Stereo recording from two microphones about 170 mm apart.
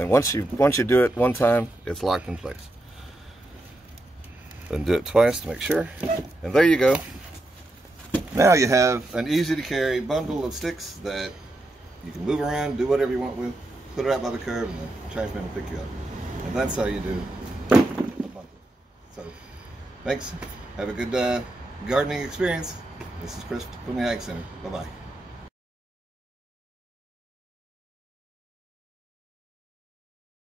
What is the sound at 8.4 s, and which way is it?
Speech, 20° right (ahead or behind).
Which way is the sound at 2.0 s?
Centre (ahead or behind).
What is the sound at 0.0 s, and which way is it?
Speech, 15° left (ahead or behind).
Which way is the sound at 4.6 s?
5° right (ahead or behind).